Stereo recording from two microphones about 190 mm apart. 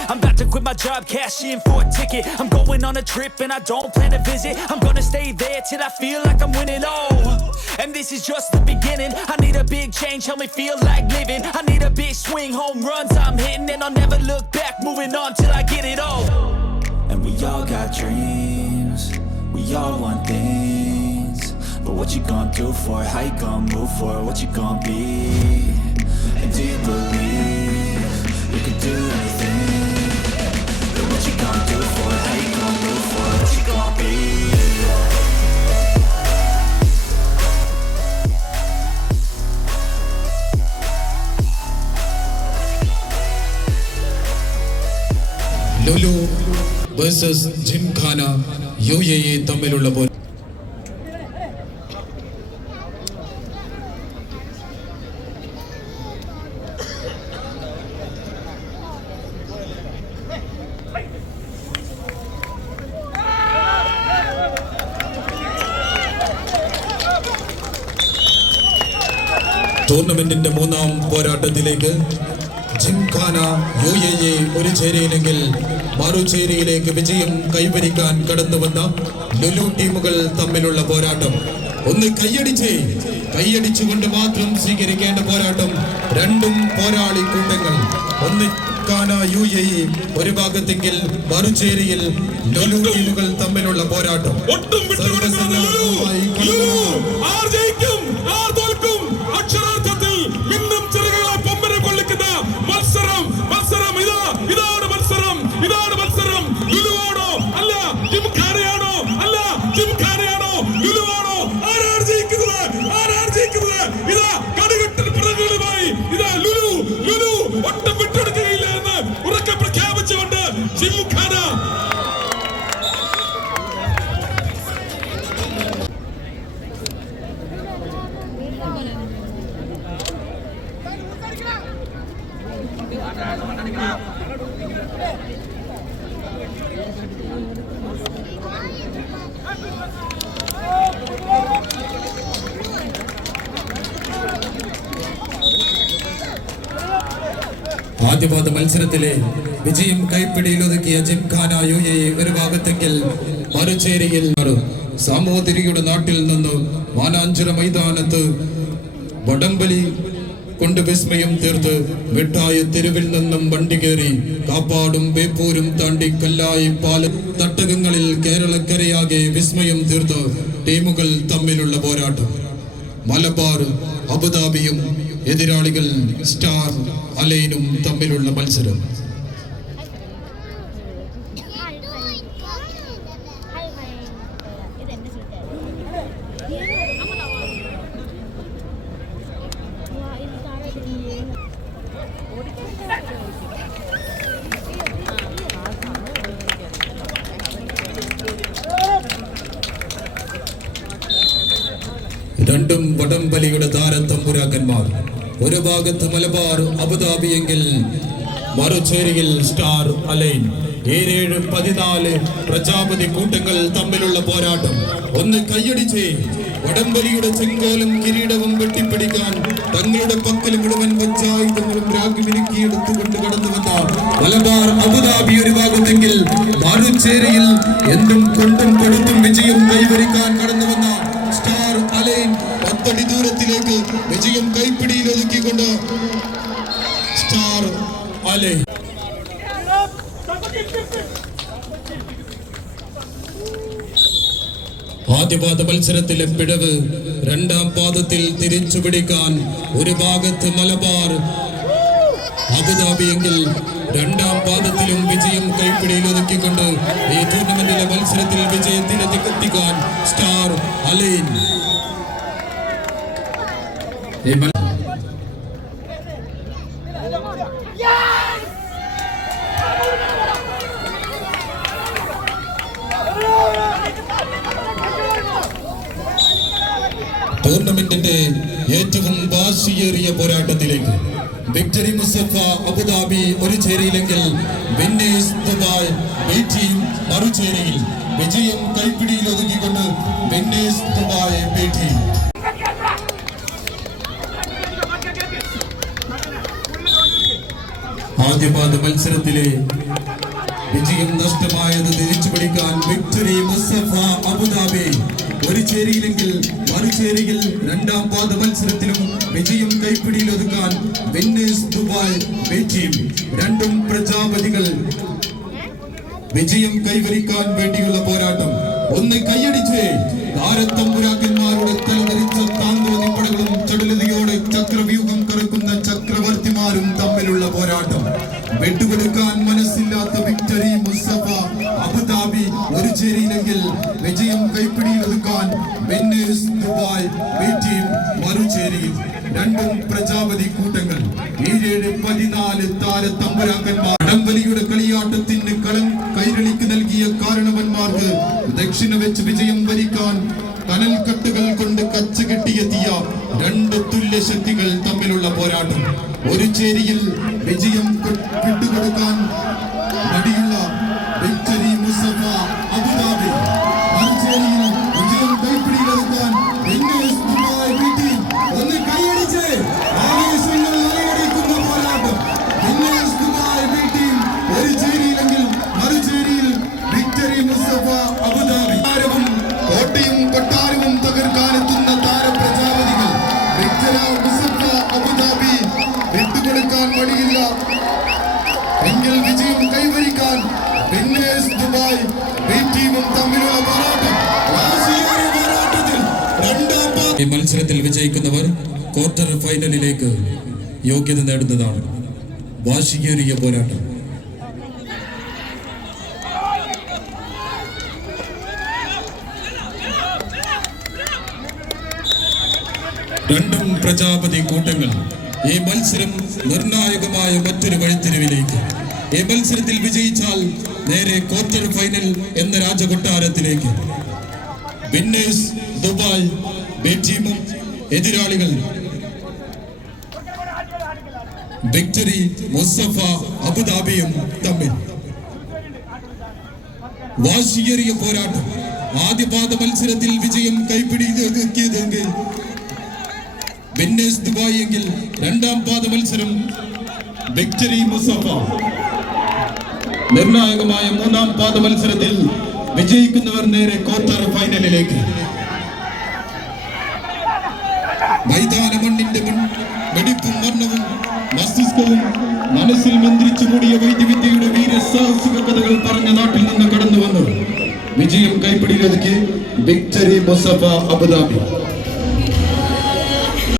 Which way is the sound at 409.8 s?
55° right (ahead or behind).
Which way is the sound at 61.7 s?
25° right (ahead or behind).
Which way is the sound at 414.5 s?
40° right (ahead or behind).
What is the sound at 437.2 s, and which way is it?
A man's voice, 60° right (ahead or behind).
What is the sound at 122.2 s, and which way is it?
Run, centre (ahead or behind).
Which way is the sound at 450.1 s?
35° right (ahead or behind).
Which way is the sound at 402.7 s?
60° right (ahead or behind).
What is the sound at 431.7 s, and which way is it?
A man's voice, 60° right (ahead or behind).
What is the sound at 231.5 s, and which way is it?
Music, 60° right (ahead or behind).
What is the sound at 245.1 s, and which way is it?
A man's voice, 45° right (ahead or behind).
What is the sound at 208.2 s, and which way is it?
A man's voice, 50° right (ahead or behind).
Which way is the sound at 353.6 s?
50° right (ahead or behind).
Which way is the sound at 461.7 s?
45° right (ahead or behind).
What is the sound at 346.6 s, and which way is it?
A man's voice, 55° right (ahead or behind).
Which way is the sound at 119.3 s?
40° right (ahead or behind).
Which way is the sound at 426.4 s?
45° right (ahead or behind).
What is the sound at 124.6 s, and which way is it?
Run, 40° right (ahead or behind).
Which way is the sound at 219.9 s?
45° right (ahead or behind).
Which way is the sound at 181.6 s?
20° right (ahead or behind).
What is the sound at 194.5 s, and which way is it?
Run, 55° right (ahead or behind).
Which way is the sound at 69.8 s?
40° right (ahead or behind).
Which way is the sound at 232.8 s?
50° right (ahead or behind).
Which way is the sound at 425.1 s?
50° right (ahead or behind).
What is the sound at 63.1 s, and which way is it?
Run, 65° right (ahead or behind).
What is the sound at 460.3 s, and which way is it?
Speech, 50° right (ahead or behind).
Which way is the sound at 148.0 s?
65° right (ahead or behind).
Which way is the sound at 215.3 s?
45° right (ahead or behind).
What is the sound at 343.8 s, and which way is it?
A man's voice, 60° right (ahead or behind).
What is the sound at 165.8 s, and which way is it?
A man's voice, 50° right (ahead or behind).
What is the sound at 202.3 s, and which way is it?
A man's voice, 60° right (ahead or behind).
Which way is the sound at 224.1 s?
65° right (ahead or behind).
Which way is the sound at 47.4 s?
50° right (ahead or behind).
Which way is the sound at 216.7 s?
45° right (ahead or behind).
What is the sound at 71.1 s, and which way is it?
A man's voice, 35° right (ahead or behind).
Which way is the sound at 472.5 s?
50° right (ahead or behind).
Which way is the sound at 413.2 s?
40° right (ahead or behind).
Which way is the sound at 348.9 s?
60° right (ahead or behind).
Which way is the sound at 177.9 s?
45° right (ahead or behind).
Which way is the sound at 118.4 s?
40° right (ahead or behind).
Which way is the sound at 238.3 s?
50° right (ahead or behind).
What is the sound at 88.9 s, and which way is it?
A man's voice, 35° right (ahead or behind).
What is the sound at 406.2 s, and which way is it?
Run, 55° right (ahead or behind).